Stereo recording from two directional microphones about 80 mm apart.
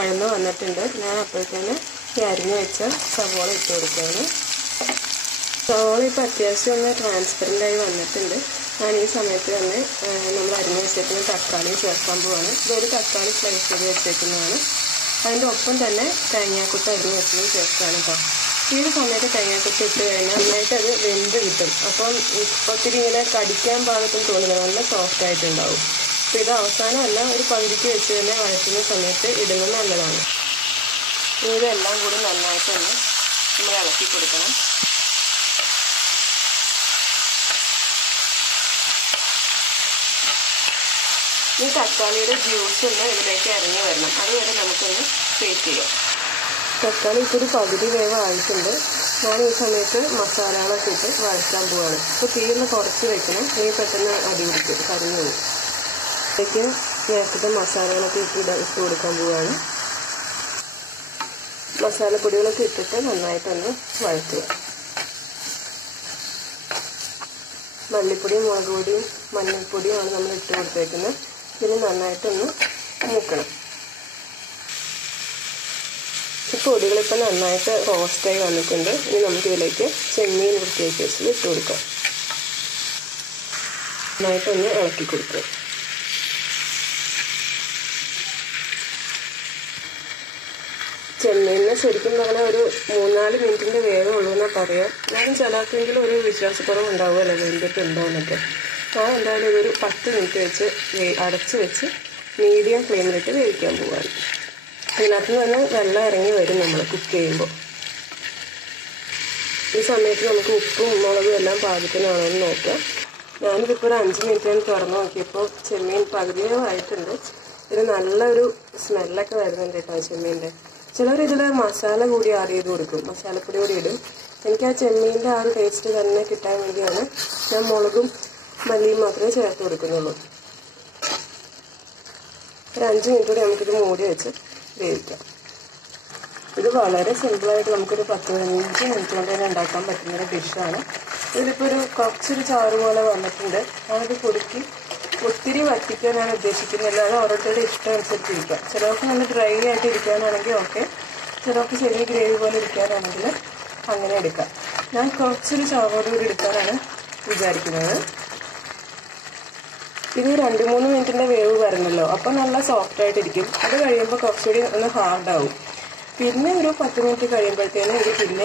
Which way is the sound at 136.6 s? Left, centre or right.
Right.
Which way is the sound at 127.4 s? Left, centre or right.
Right.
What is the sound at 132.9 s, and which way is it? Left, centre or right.
Speech, right.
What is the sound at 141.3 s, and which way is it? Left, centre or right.
Speech, right.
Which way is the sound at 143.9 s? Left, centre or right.
Left.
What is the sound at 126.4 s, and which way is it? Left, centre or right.
Rub, right.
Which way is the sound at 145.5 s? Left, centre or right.
Right.